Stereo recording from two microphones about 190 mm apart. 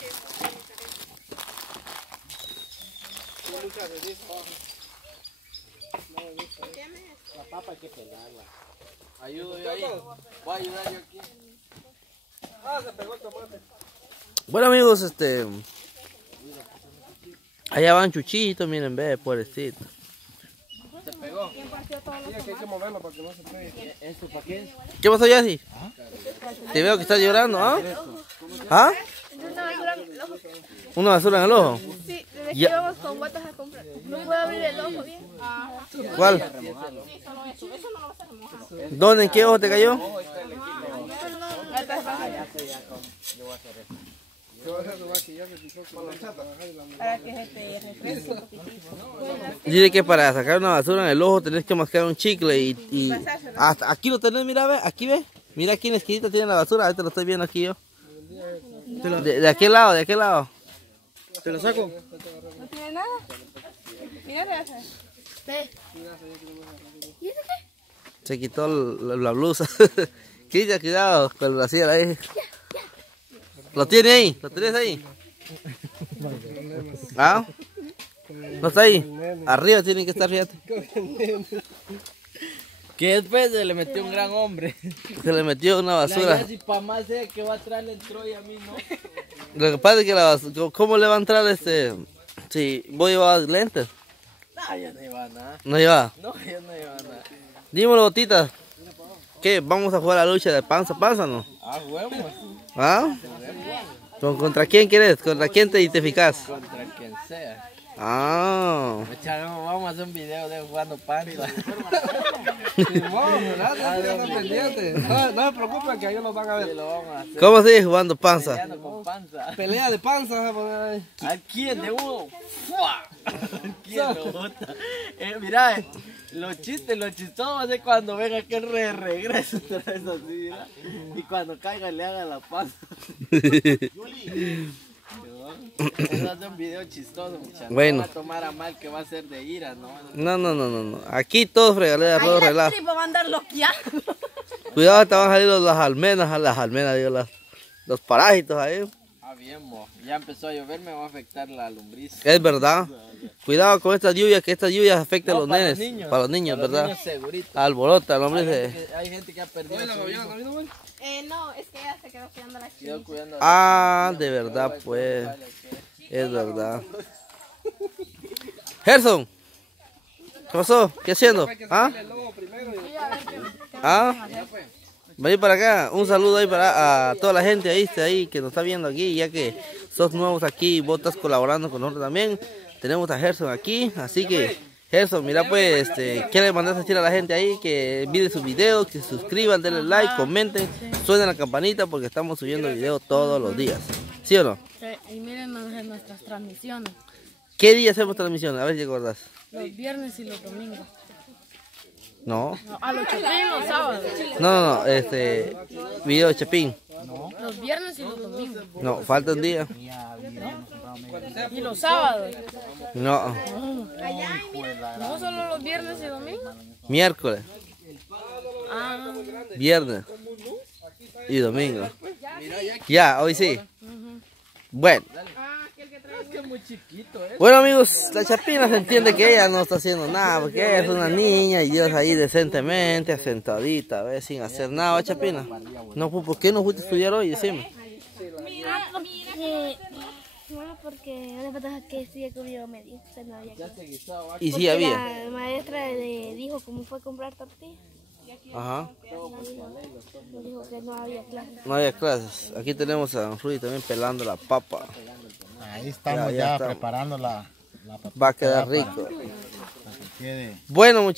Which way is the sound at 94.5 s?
10° right (ahead or behind).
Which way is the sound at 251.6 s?
10° left (ahead or behind).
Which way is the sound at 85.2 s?
10° right (ahead or behind).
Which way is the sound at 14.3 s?
10° left (ahead or behind).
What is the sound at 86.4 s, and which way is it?
Speech, 45° right (ahead or behind).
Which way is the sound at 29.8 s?
5° left (ahead or behind).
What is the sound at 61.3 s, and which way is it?
Speech, 60° right (ahead or behind).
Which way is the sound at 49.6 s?
Centre (ahead or behind).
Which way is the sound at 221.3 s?
Centre (ahead or behind).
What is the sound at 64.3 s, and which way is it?
Speech, 30° left (ahead or behind).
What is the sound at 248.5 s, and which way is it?
Speech, centre (ahead or behind).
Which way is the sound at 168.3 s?
Centre (ahead or behind).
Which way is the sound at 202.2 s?
10° left (ahead or behind).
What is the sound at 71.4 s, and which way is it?
Speech, 20° left (ahead or behind).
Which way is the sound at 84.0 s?
55° right (ahead or behind).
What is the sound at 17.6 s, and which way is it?
Speech, 5° left (ahead or behind).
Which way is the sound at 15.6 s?
35° left (ahead or behind).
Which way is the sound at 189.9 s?
5° left (ahead or behind).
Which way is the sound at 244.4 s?
Centre (ahead or behind).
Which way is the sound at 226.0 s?
60° right (ahead or behind).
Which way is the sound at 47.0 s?
15° left (ahead or behind).